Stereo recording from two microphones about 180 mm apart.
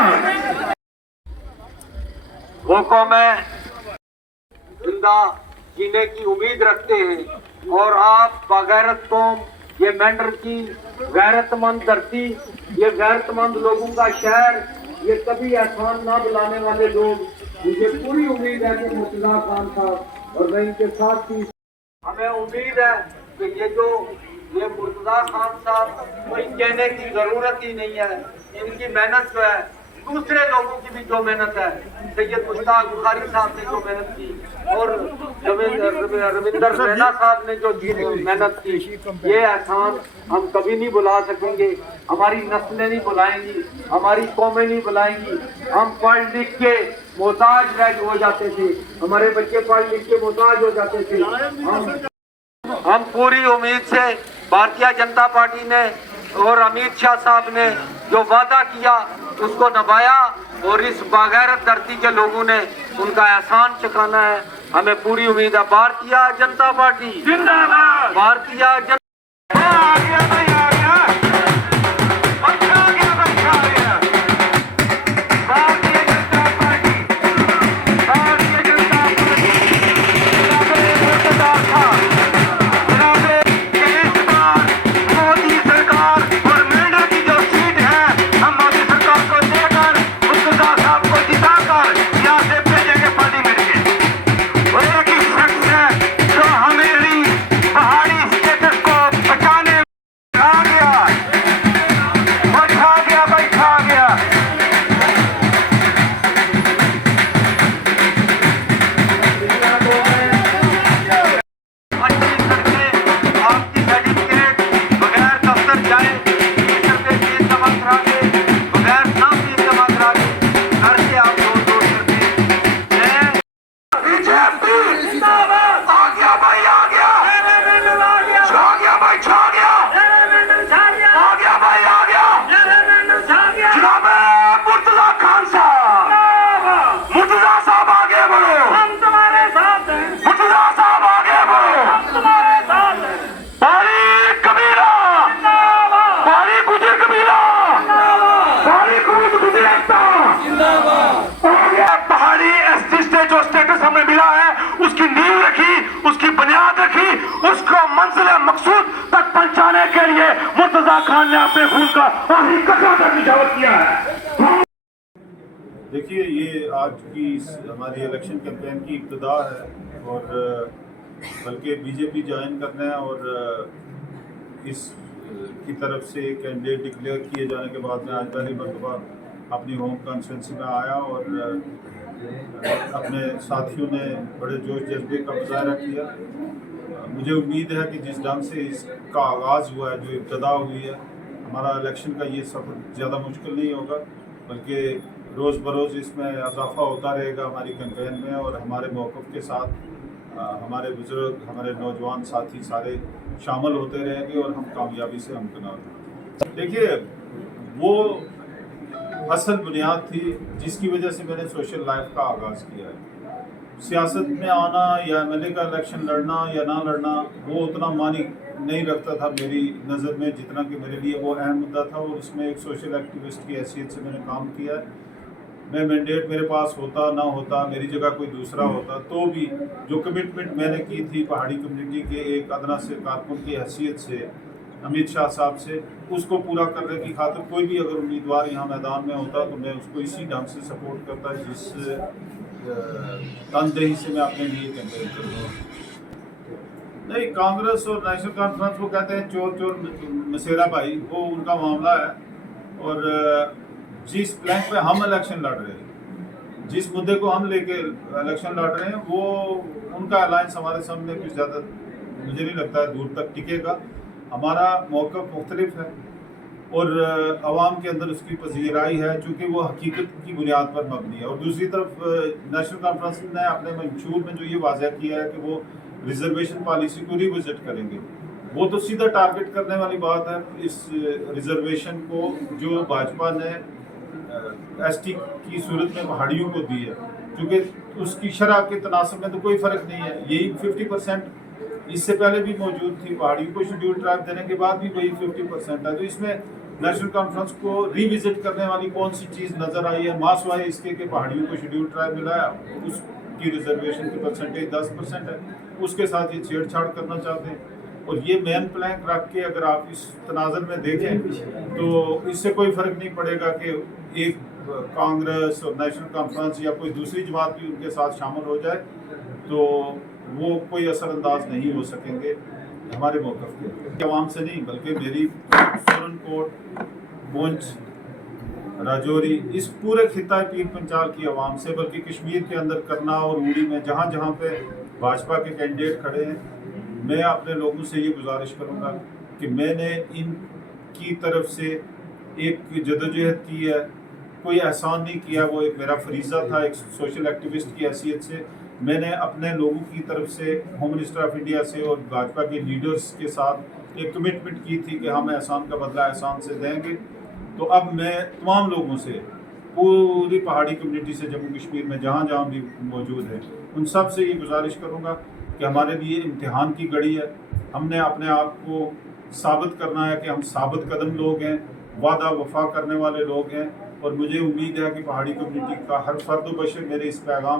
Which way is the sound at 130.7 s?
15° right (ahead or behind).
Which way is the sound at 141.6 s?
10° right (ahead or behind).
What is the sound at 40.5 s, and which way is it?
A man's voice, centre (ahead or behind).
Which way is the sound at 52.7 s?
5° right (ahead or behind).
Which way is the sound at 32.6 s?
Centre (ahead or behind).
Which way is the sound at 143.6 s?
5° right (ahead or behind).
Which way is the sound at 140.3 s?
10° right (ahead or behind).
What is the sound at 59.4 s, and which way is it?
Speech, centre (ahead or behind).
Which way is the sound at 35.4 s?
Centre (ahead or behind).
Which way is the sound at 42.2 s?
5° right (ahead or behind).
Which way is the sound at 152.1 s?
10° right (ahead or behind).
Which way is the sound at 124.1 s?
20° right (ahead or behind).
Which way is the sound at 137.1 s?
10° right (ahead or behind).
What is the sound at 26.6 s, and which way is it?
A man's voice, 5° right (ahead or behind).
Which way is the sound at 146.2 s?
5° right (ahead or behind).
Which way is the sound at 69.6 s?
10° right (ahead or behind).